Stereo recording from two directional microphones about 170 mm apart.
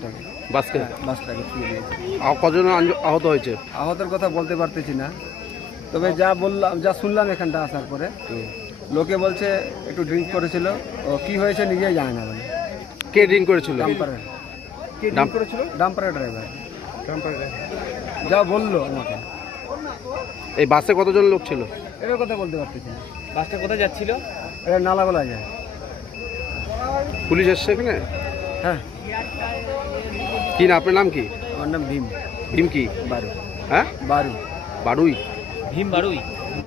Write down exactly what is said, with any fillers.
বাসকে বাসটাকে ছুঁয়ে দিয়েছে। কজন আহত হয়েছে? আহতের কথা বলতে পারতেছি না, তবে যা বললাম যা শুনলাম এখানটা আসার পরে লোকে বলছে একটু ড্রিঙ্ক করেছিল, ও কি হয়েছে নিজেই জানে না। বলে কে ড্রিঙ্ক করেছিল? ডাম্পারে কে ড্রিঙ্ক করেছিল? ডাম্পারের ড্রাইভার। ডাম্পারের যা বললো আমাকে। এই বাসে কতজন লোক ছিল এর কথা বলতে পারতেছি না। বাসটা কোথায় যাচ্ছিল? এটা নালাগোলা যায়। পুলিশ এসছে এখানে? হ্যাঁ। কি না আপনার নাম কি? আমার নাম ভীম। ভীম কি? বারু। হ্যাঁ বারু। বারুই। ভীম বারুই।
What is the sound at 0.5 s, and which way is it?
Speech, centre (ahead or behind).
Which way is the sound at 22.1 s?
40° left (ahead or behind).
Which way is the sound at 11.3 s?
30° left (ahead or behind).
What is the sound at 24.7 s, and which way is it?
Speech, 30° left (ahead or behind).